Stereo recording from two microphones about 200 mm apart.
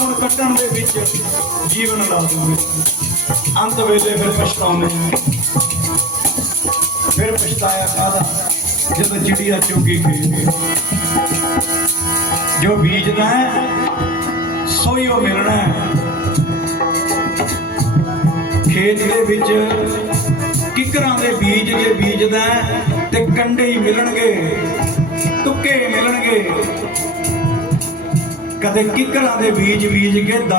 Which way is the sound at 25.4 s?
45° left (ahead or behind).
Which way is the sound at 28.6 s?
45° left (ahead or behind).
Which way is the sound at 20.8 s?
50° left (ahead or behind).